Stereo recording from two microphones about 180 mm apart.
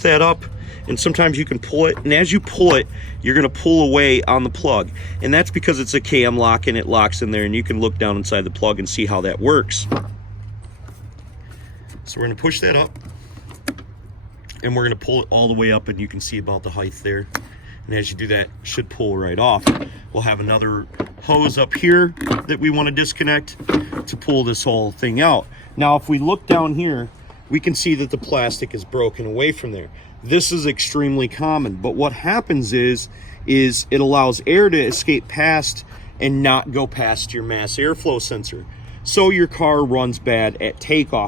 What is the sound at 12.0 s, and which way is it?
Speech, 60° left (ahead or behind).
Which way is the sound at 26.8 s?
35° left (ahead or behind).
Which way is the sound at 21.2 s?
60° left (ahead or behind).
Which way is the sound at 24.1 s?
55° left (ahead or behind).